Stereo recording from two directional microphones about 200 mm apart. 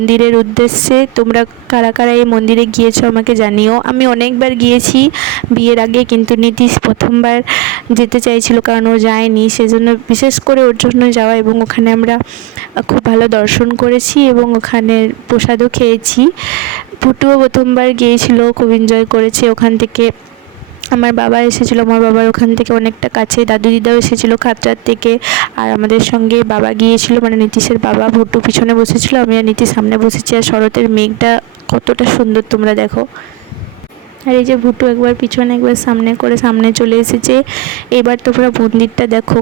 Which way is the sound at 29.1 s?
60° right (ahead or behind).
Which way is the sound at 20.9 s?
55° right (ahead or behind).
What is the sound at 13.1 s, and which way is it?
Speech, 55° right (ahead or behind).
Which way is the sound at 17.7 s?
55° right (ahead or behind).